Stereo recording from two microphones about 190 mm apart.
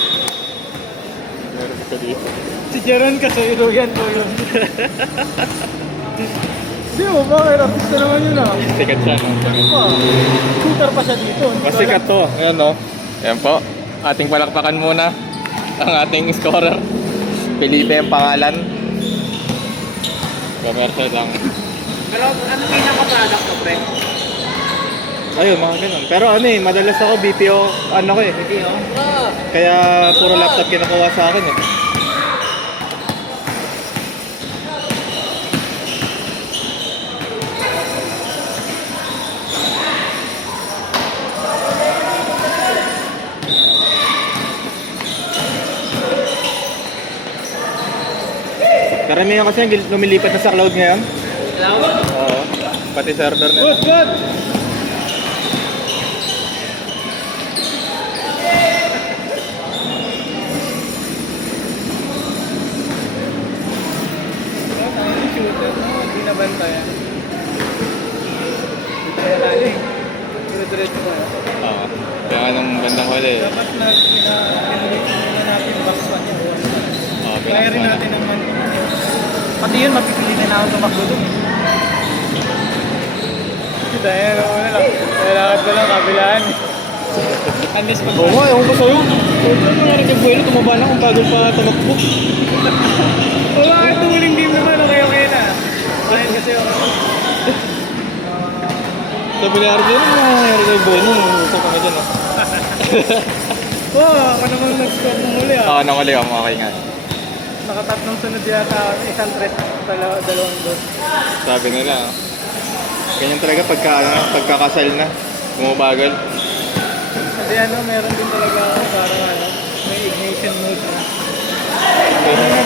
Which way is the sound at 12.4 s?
25° right (ahead or behind).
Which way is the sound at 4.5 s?
50° right (ahead or behind).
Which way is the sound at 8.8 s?
40° right (ahead or behind).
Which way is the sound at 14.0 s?
20° left (ahead or behind).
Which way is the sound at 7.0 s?
20° right (ahead or behind).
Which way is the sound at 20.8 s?
30° right (ahead or behind).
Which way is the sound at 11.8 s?
50° right (ahead or behind).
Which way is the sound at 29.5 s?
45° right (ahead or behind).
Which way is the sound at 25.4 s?
45° right (ahead or behind).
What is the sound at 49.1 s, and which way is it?
Speech, 45° right (ahead or behind).